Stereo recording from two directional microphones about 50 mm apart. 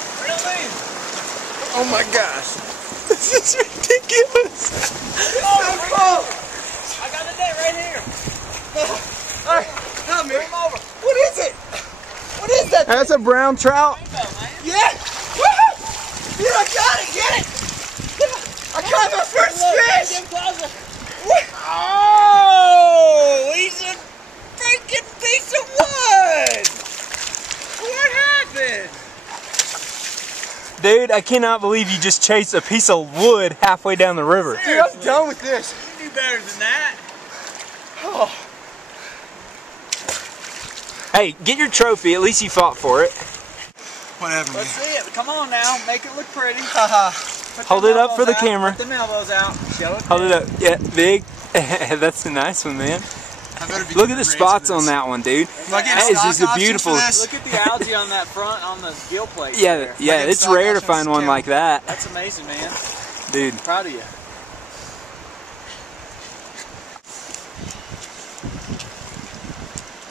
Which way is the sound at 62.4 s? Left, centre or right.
Left.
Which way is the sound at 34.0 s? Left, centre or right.
Left.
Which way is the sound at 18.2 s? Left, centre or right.
Centre.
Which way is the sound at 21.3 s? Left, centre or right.
Centre.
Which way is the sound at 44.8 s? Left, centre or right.
Left.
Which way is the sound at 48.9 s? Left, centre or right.
Left.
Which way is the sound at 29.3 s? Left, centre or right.
Centre.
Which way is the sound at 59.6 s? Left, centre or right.
Left.